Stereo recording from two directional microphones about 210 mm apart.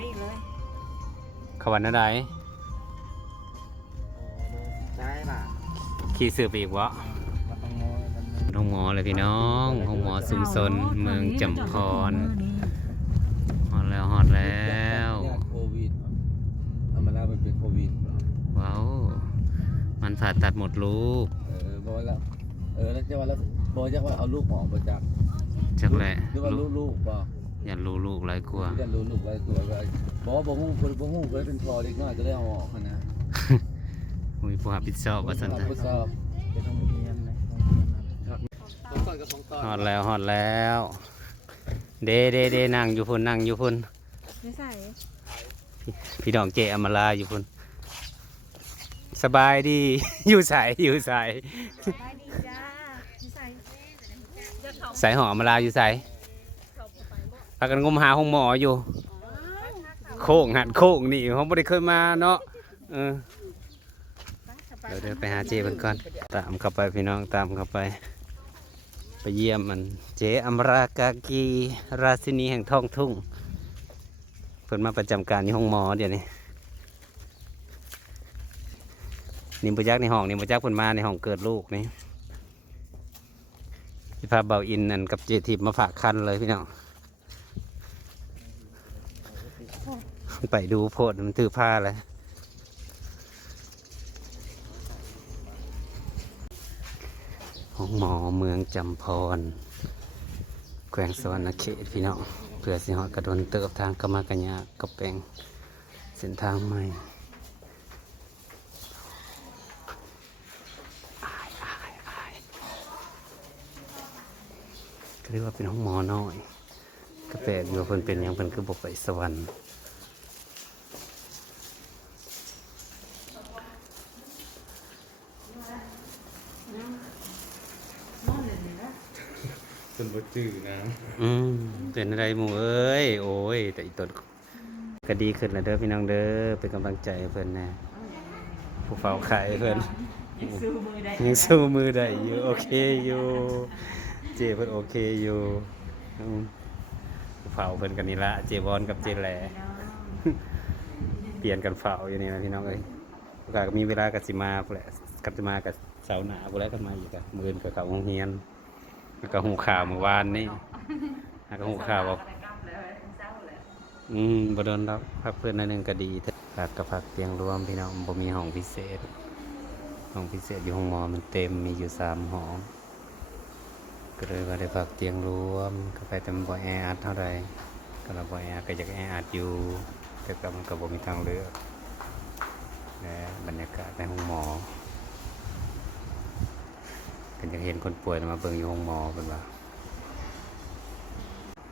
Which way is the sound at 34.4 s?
10° right (ahead or behind).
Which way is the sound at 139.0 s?
10° right (ahead or behind).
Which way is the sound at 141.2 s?
15° right (ahead or behind).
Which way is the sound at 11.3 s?
5° right (ahead or behind).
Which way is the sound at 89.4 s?
15° right (ahead or behind).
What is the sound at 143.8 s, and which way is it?
Speech, 15° right (ahead or behind).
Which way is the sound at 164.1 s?
30° right (ahead or behind).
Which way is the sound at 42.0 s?
10° right (ahead or behind).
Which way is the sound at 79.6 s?
15° right (ahead or behind).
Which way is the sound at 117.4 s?
15° right (ahead or behind).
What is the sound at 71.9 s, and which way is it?
Speech, 10° right (ahead or behind).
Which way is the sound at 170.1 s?
15° right (ahead or behind).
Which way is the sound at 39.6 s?
5° right (ahead or behind).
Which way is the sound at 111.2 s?
5° right (ahead or behind).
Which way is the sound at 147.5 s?
10° right (ahead or behind).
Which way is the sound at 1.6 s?
15° right (ahead or behind).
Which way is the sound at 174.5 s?
15° right (ahead or behind).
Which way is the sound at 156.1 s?
30° right (ahead or behind).